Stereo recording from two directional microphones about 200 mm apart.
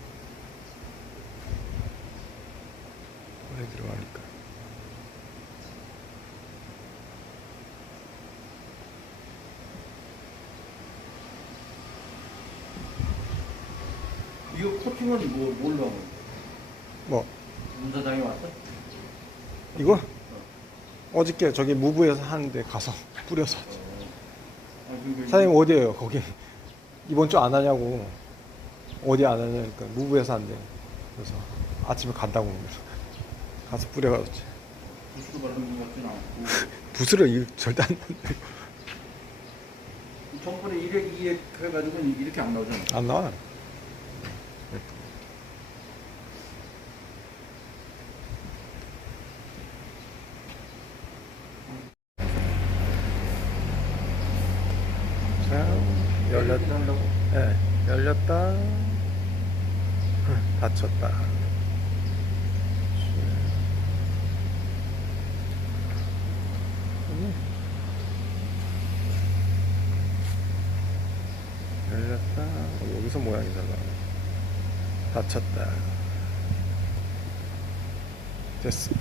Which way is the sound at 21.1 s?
10° right (ahead or behind).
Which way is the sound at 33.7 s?
10° right (ahead or behind).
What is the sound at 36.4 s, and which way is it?
Speech, 15° right (ahead or behind).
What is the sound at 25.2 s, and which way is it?
Speech, 15° right (ahead or behind).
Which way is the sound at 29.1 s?
15° right (ahead or behind).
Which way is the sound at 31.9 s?
15° right (ahead or behind).